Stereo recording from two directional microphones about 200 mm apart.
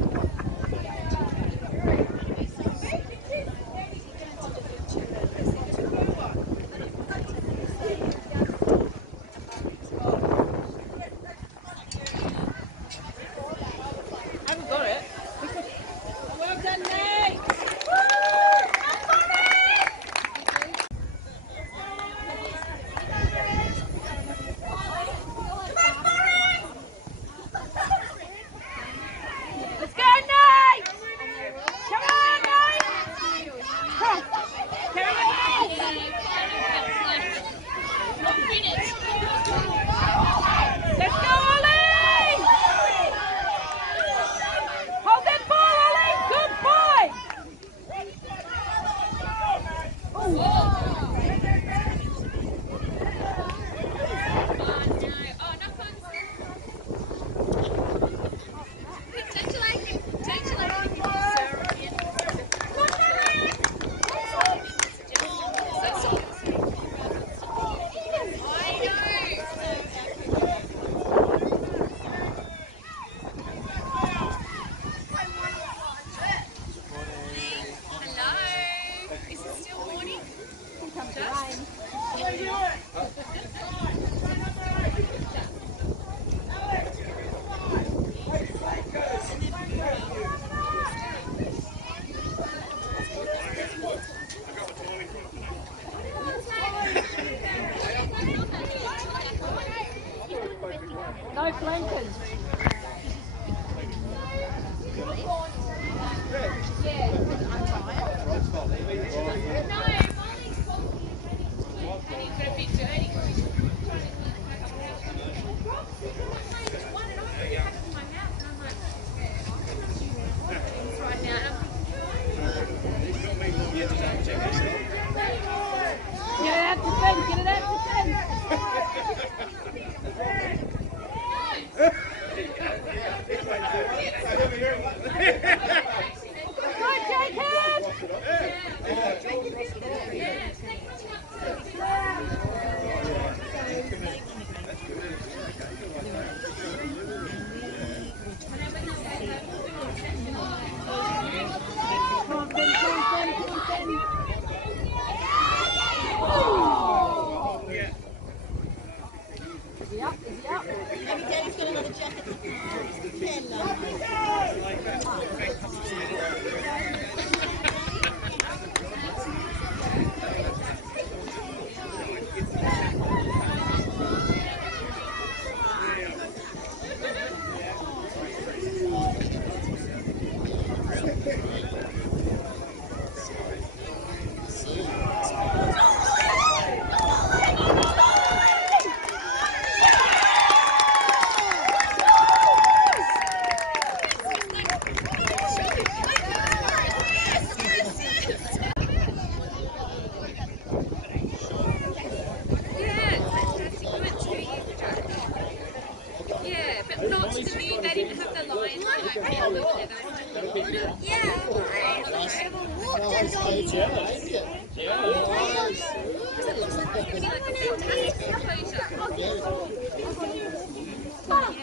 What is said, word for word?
No flanking. Yeah.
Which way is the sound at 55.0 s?
50° left (ahead or behind).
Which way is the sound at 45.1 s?
15° right (ahead or behind).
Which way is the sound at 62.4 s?
55° left (ahead or behind).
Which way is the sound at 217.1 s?
45° left (ahead or behind).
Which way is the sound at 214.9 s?
45° left (ahead or behind).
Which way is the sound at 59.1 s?
45° left (ahead or behind).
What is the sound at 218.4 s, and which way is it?
Chatter, 50° left (ahead or behind).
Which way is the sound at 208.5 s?
45° left (ahead or behind).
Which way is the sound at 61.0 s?
20° left (ahead or behind).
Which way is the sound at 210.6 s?
55° left (ahead or behind).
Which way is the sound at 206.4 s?
50° left (ahead or behind).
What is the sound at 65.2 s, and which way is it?
Run, 35° left (ahead or behind).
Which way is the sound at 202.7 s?
45° left (ahead or behind).